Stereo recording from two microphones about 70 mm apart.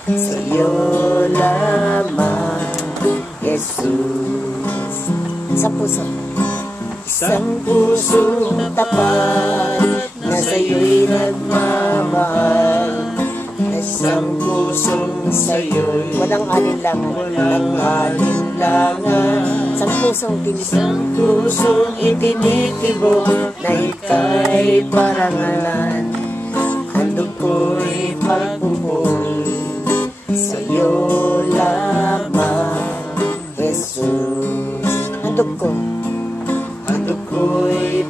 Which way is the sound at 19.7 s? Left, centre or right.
Left.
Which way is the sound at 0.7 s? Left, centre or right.
Centre.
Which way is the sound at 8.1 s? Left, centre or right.
Left.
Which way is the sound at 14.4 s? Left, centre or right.
Left.